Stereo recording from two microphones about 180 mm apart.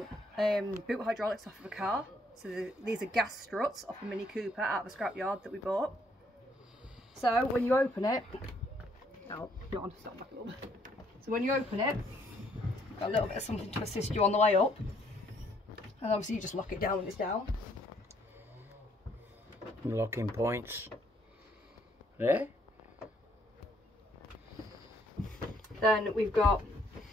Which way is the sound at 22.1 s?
10° right (ahead or behind).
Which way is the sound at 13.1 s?
35° left (ahead or behind).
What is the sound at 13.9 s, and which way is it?
Speech, 35° left (ahead or behind).